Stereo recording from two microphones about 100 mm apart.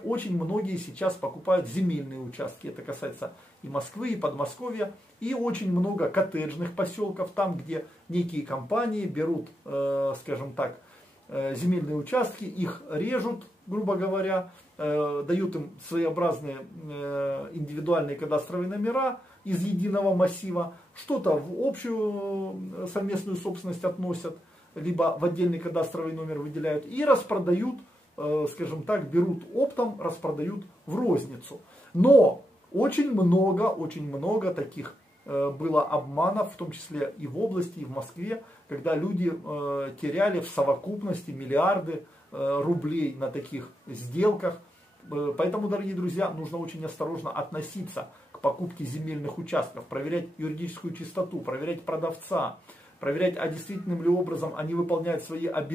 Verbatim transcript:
Очень многие сейчас покупают земельные участки, это касается и Москвы, и Подмосковья, и очень много коттеджных поселков, там, где некие компании берут, э, скажем так, э, земельные участки, их режут, грубо говоря, э, дают им своеобразные э, индивидуальные кадастровые номера из единого массива, что-то в общую совместную собственность относят, либо в отдельный кадастровый номер выделяют и распродают, э, скажем так, берут оптом, распродают в розницу. Но очень много, очень много таких э, было обманов, в том числе и в области, и в Москве, когда люди э, теряли в совокупности миллиарды э, рублей на таких сделках. Э, поэтому, дорогие друзья, нужно очень осторожно относиться к покупке земельных участков, проверять юридическую чистоту, проверять продавца, проверять, а действительным ли образом они выполняют свои обязательства.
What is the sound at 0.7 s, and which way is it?
Speech, 10° left (ahead or behind).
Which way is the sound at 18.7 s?
15° left (ahead or behind).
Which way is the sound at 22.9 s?
15° left (ahead or behind).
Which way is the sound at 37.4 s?
15° left (ahead or behind).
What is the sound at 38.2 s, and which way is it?
Speech, 15° left (ahead or behind).